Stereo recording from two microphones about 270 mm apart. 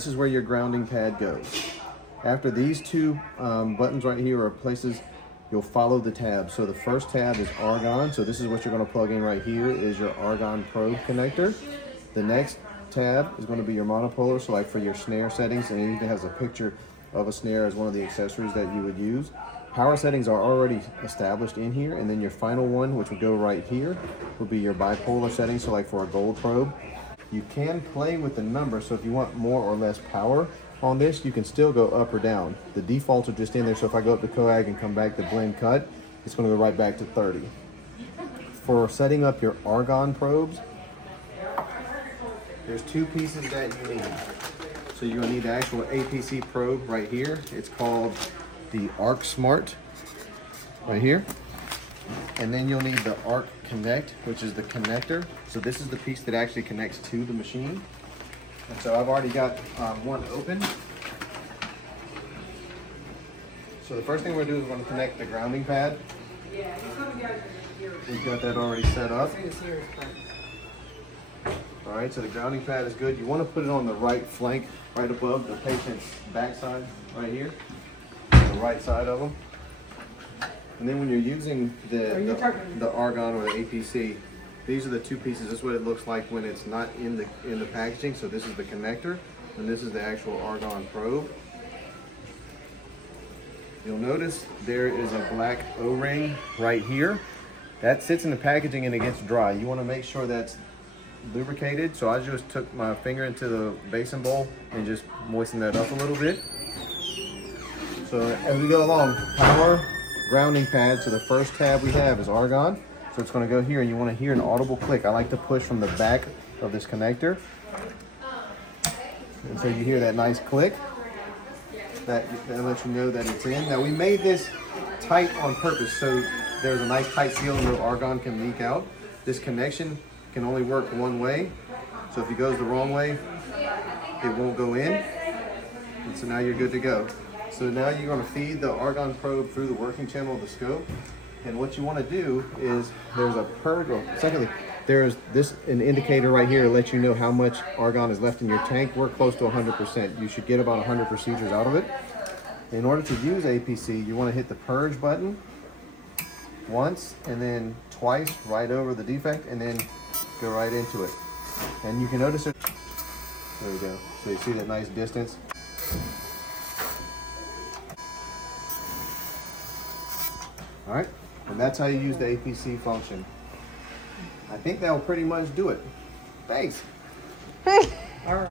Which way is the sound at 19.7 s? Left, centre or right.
Centre.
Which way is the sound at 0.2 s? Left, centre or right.
Left.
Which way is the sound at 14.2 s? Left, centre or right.
Left.